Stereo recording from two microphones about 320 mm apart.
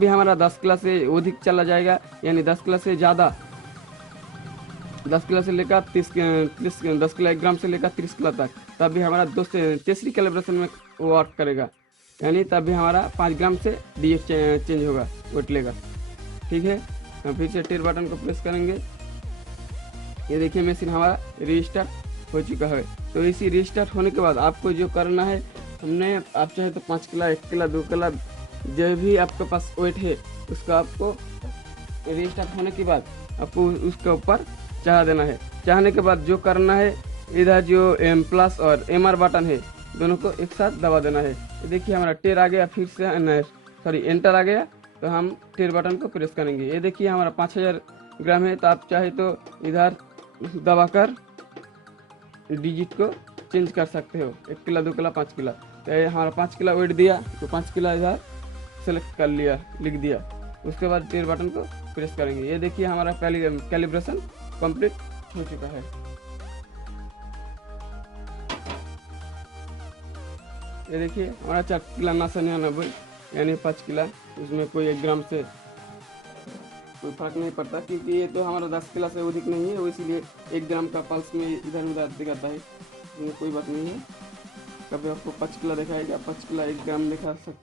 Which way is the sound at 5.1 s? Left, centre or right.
Right.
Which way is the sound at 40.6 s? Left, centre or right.
Right.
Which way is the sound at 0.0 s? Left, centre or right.
Right.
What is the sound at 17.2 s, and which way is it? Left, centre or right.
Speech, right.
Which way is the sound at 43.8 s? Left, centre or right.
Right.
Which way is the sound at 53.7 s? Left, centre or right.
Right.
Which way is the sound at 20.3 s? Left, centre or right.
Right.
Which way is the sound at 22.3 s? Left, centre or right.
Right.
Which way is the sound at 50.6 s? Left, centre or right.
Right.